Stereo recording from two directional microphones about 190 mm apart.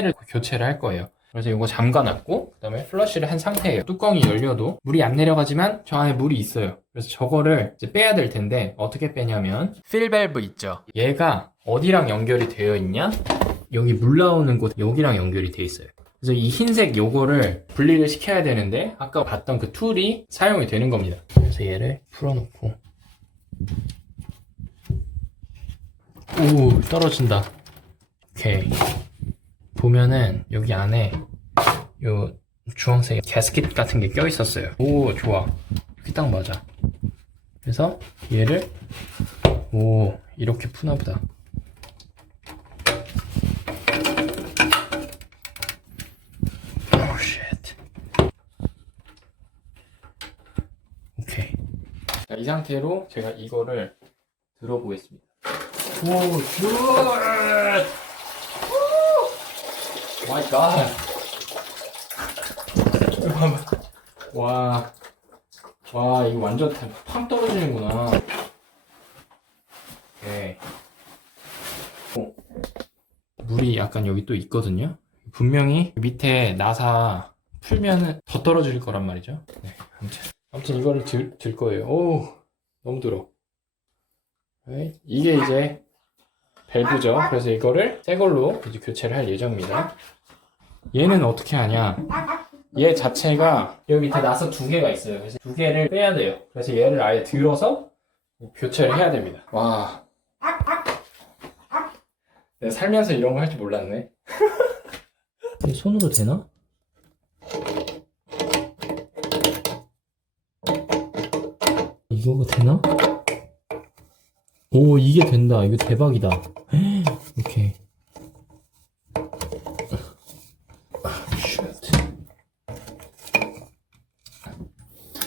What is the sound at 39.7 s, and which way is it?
Speech, 20° left (ahead or behind).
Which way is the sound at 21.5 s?
20° left (ahead or behind).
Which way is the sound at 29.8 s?
15° left (ahead or behind).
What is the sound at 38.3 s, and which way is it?
Speech, 15° left (ahead or behind).